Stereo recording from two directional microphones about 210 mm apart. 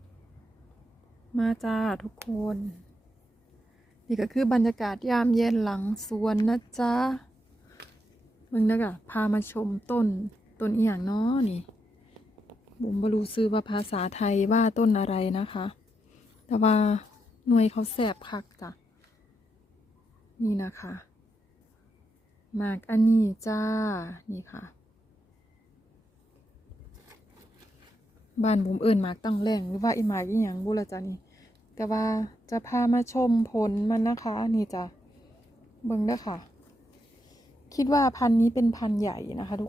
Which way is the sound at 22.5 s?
10° left (ahead or behind).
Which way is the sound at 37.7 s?
15° left (ahead or behind).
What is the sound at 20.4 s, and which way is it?
Speech, 15° left (ahead or behind).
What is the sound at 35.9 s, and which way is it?
Speech, 15° left (ahead or behind).